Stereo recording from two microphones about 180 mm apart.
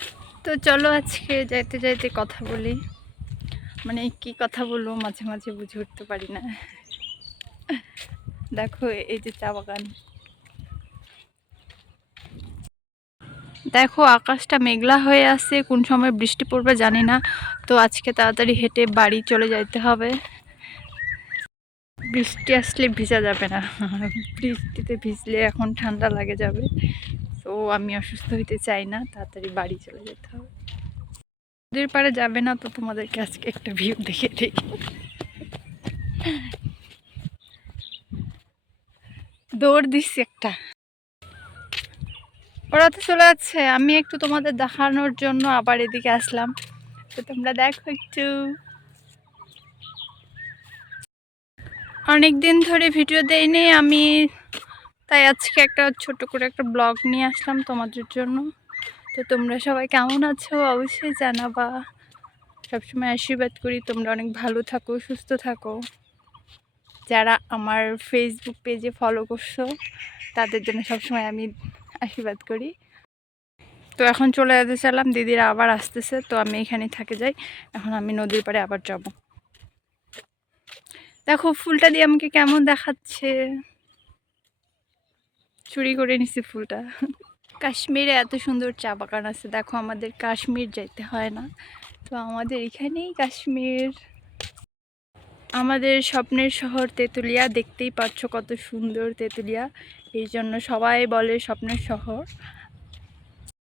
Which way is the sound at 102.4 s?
Centre (ahead or behind).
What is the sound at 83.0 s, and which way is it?
Speech, 5° left (ahead or behind).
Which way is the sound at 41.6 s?
Centre (ahead or behind).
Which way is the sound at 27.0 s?
15° left (ahead or behind).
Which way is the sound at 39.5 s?
5° left (ahead or behind).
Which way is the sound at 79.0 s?
10° left (ahead or behind).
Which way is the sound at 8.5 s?
5° left (ahead or behind).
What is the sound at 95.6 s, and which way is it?
Speech, centre (ahead or behind).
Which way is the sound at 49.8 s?
15° right (ahead or behind).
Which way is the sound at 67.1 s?
5° left (ahead or behind).